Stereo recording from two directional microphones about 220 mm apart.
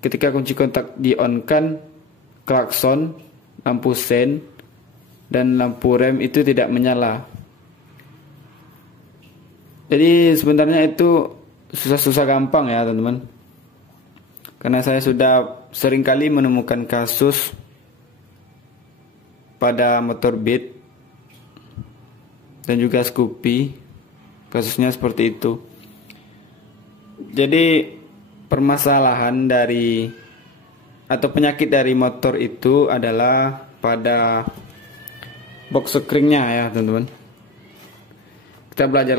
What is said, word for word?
Ketika kunci kontak di-on-kan, klakson, lampu sein, dan lampu rem itu tidak menyala. Jadi sebenarnya itu susah-susah gampang ya teman-teman. Karena saya sudah sering kali menemukan kasus pada motor Beat dan juga Scoopy, kasusnya seperti itu. Jadi permasalahan dari atau penyakit dari motor itu adalah pada box springnya ya teman-teman. Kita belajar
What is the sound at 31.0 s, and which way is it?
A man's voice, 40° left (ahead or behind).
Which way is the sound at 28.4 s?
40° left (ahead or behind).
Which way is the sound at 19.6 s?
40° left (ahead or behind).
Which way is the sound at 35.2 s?
35° left (ahead or behind).